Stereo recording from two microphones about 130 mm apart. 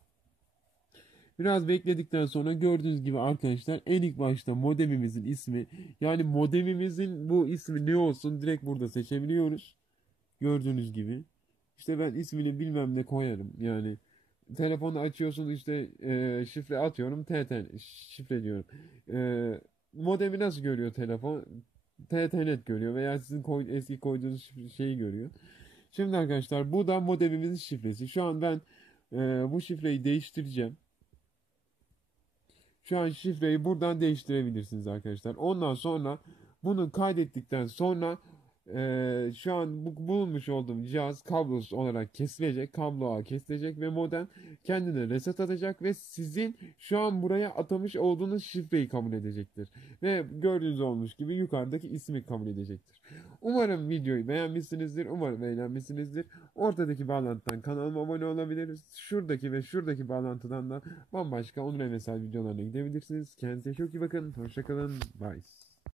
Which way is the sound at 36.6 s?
25° left (ahead or behind).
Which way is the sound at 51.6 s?
40° left (ahead or behind).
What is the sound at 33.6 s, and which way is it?
Speech, 15° left (ahead or behind).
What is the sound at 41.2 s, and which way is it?
Speech, 40° left (ahead or behind).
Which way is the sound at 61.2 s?
35° left (ahead or behind).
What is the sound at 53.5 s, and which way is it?
Speech, 15° left (ahead or behind).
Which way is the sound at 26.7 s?
40° left (ahead or behind).